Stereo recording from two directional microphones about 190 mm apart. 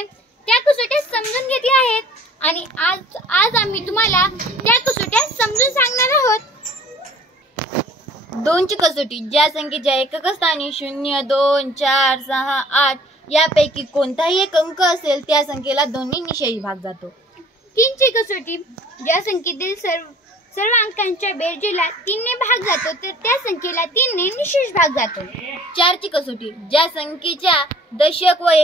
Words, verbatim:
त्या कसोट्या समजून घेतल्या आहेत आणि आज आज आम्ही तुम्हाला त्या कसोट्या समजून सांगणार आहोत। दोनची कसोटी ज्या संख्येच्या एकक स्थानी शून्य, दोन, चार, सहा, आठ यापैकी कोणताही एक अंक असेल त्या संख्येला दोन्ही निशाई भाग जातो। तीनची कसोटी ज्या संख्येतील सर्व सर्व अंकांच्या बेरजेला तीनने भाग जातो तर त्या संख्येला तीनने निशेष भाग जातो। चारची कसोटी ज्या संख्येच्या दशक व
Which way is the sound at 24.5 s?
40° left (ahead or behind).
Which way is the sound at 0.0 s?
5° left (ahead or behind).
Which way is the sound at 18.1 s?
45° left (ahead or behind).